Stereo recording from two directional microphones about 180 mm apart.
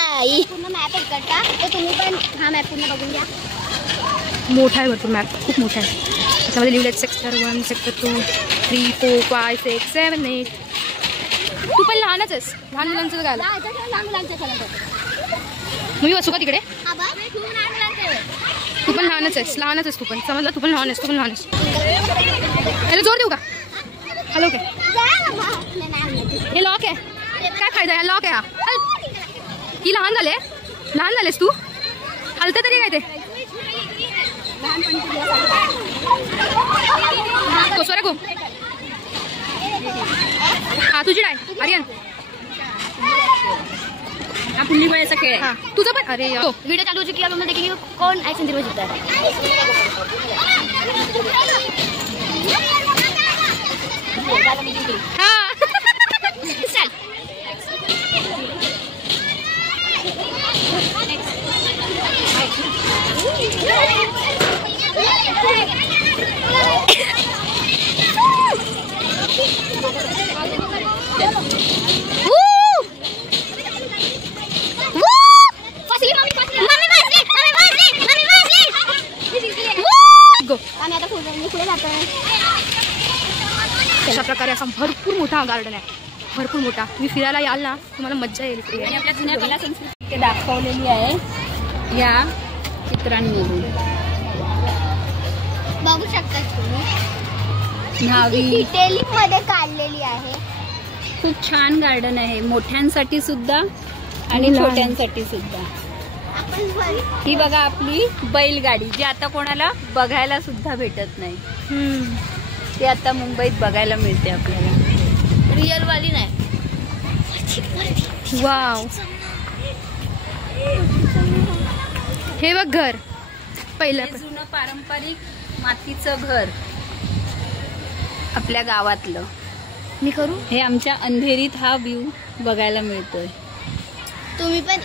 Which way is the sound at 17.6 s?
65° right (ahead or behind).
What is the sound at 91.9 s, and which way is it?
A child's voice, 60° right (ahead or behind).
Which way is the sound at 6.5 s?
Centre (ahead or behind).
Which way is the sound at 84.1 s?
Centre (ahead or behind).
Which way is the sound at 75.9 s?
45° right (ahead or behind).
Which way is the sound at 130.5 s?
35° left (ahead or behind).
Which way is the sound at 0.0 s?
25° right (ahead or behind).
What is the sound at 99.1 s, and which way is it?
A child's voice, 10° left (ahead or behind).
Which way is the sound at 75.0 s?
Centre (ahead or behind).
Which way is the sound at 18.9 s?
15° right (ahead or behind).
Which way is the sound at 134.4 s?
30° right (ahead or behind).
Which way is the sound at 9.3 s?
Centre (ahead or behind).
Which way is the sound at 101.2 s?
80° right.